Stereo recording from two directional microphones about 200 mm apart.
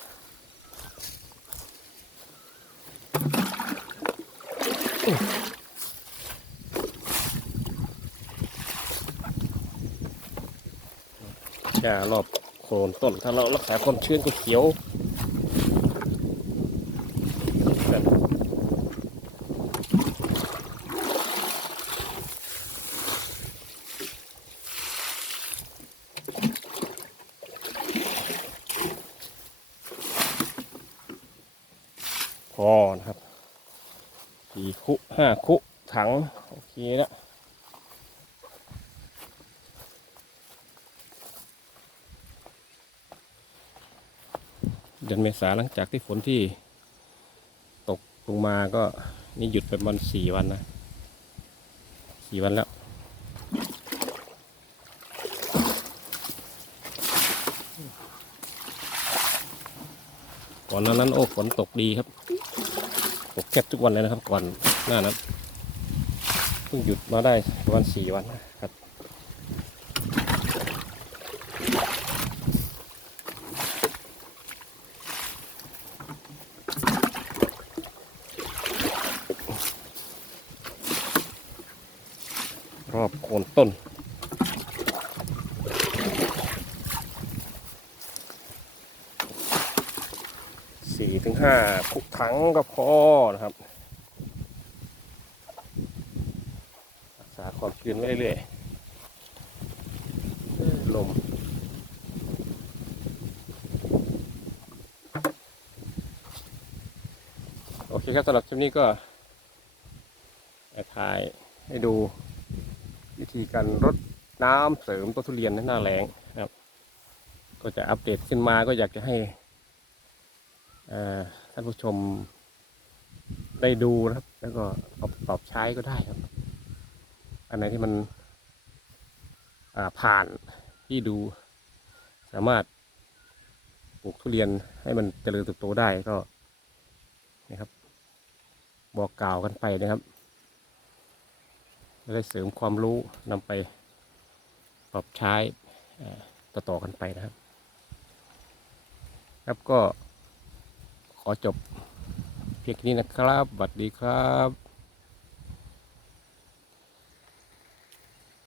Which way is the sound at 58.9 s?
5° right (ahead or behind).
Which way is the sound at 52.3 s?
25° left (ahead or behind).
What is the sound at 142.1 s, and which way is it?
Speech, 20° left (ahead or behind).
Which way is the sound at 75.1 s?
5° left (ahead or behind).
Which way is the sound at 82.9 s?
15° left (ahead or behind).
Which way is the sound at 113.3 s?
15° left (ahead or behind).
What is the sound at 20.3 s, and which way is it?
Water, 20° left (ahead or behind).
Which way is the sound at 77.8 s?
20° left (ahead or behind).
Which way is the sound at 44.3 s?
5° right (ahead or behind).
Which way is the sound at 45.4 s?
30° left (ahead or behind).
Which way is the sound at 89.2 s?
5° left (ahead or behind).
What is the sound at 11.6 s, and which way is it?
Speech, 25° left (ahead or behind).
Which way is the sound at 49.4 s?
30° left (ahead or behind).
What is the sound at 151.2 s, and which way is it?
Speech, 25° left (ahead or behind).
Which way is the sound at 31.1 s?
20° left (ahead or behind).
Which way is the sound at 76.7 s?
Centre (ahead or behind).